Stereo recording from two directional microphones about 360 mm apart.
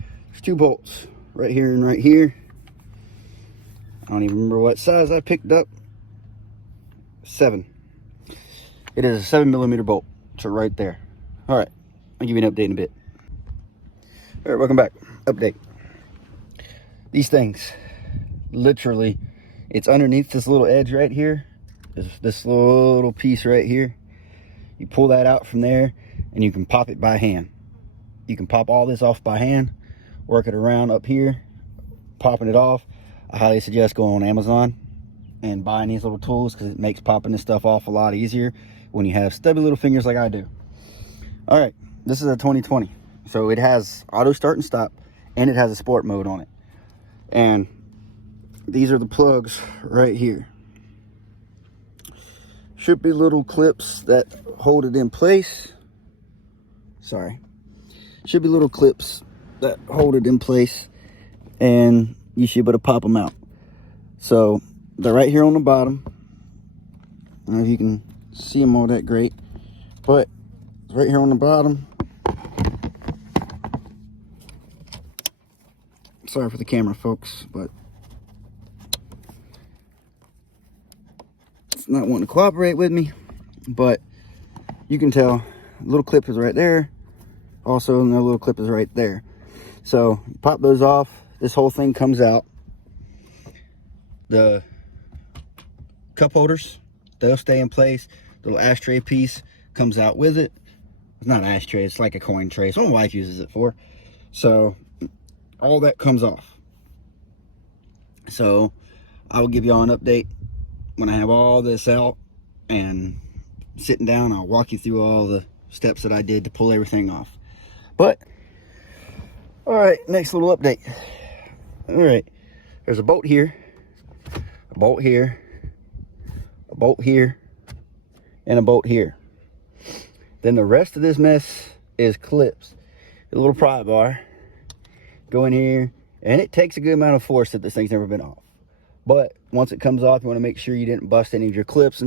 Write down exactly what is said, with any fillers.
There's two bolts right here and right here. I don't even remember what size I picked up. Seven. It is a seven millimeter bolt. So right there. All right, I'll give you an update in a bit. All right, welcome back. Update. These things, literally, it's underneath this little edge right here. This, this little piece right here. You pull that out from there, and you can pop it by hand. You can pop all this off by hand, work it around up here, popping it off. I highly suggest going on Amazon and buying these little tools, because it makes popping this stuff off a lot easier when you have stubby little fingers like I do. All right, this is a twenty twenty. So it has auto start and stop, and it has a sport mode on it. And these are the plugs right here. Should be little clips that hold it in place. Sorry. Should be little clips that hold it in place, and you should be able to pop them out. So they're right here on the bottom. I don't know if you can see them all that great, but right here on the bottom. Sorry for the camera, folks, but it's not wanting to cooperate with me. But you can tell the little clip is right there. Also, another little clip is right there. So pop those off. This whole thing comes out. The cup holders, they'll stay in place. The little ashtray piece comes out with it. It's not an ashtray, it's like a coin tray. It's what my wife uses it for. So all that comes off. So I will give you all an update when I have all this out and sitting down. I'll walk you through all the steps that I did to pull everything off. But all right, next little update. All right, there's a bolt here, a bolt here, a bolt here, and a bolt here. Then the rest of this mess is clips. A little pry bar. Go in here, and it takes a good amount of force that this thing's never been off. But once it comes off, you want to make sure you didn't bust any of your clips and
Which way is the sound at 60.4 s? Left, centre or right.
Centre.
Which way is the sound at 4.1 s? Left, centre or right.
Centre.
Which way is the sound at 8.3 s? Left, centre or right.
Right.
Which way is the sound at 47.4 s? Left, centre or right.
Right.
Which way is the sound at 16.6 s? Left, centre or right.
Right.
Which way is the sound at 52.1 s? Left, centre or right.
Centre.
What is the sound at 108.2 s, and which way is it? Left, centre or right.
Speech, centre.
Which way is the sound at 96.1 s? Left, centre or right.
Centre.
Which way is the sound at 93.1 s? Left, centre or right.
Centre.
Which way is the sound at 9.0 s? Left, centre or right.
Centre.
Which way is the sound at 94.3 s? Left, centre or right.
Left.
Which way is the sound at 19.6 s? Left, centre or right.
Right.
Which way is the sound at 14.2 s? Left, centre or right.
Centre.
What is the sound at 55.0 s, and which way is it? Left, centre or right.
Speech, right.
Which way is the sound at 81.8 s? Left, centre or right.
Centre.